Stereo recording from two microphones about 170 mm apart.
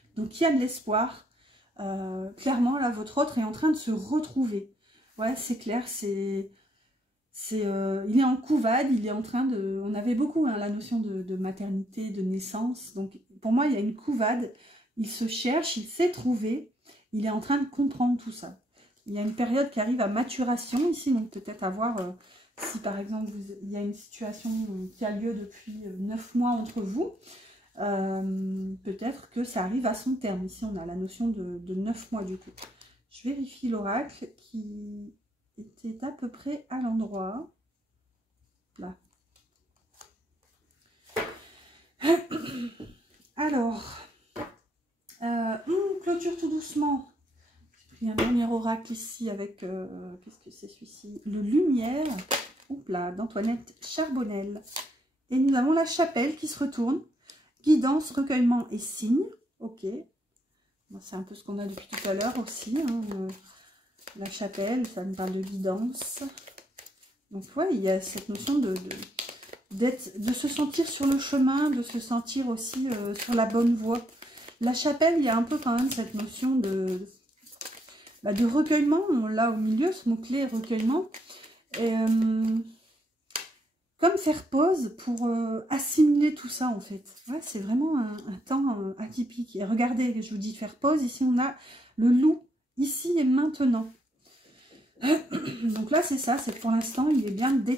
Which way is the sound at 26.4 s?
40° right (ahead or behind).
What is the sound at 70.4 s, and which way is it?
Speech, 30° right (ahead or behind).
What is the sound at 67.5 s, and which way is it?
Speech, 25° right (ahead or behind).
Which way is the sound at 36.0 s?
30° right (ahead or behind).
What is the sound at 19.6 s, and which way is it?
Speech, 35° right (ahead or behind).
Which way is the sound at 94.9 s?
30° right (ahead or behind).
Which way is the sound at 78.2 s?
25° right (ahead or behind).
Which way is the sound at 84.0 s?
30° right (ahead or behind).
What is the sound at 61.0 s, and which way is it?
Speech, 30° right (ahead or behind).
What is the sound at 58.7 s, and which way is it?
Speech, 25° right (ahead or behind).